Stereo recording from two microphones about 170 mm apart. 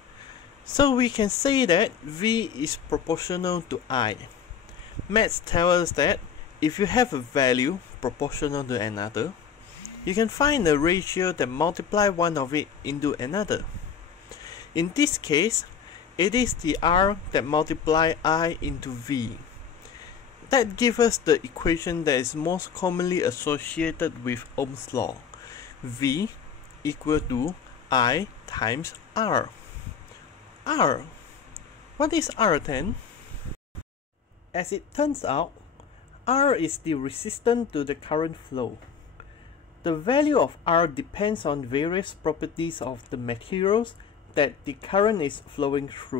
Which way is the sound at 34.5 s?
35° left (ahead or behind).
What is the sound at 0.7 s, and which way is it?
Speech, 25° left (ahead or behind).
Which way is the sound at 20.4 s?
20° left (ahead or behind).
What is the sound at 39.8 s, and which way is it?
Speech, 30° left (ahead or behind).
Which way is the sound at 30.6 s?
25° left (ahead or behind).